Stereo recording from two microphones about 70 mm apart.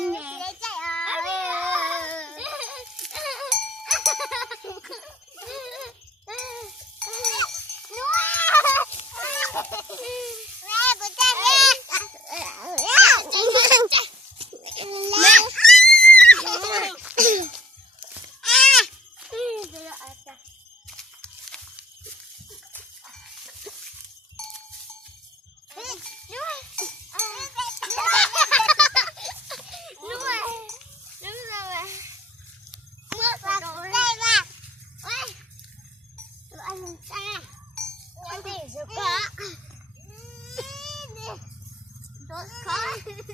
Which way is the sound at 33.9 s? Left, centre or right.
Centre.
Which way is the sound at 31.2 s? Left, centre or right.
Right.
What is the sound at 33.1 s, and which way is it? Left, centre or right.
Children playing, right.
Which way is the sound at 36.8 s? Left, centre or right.
Centre.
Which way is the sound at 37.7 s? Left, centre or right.
Centre.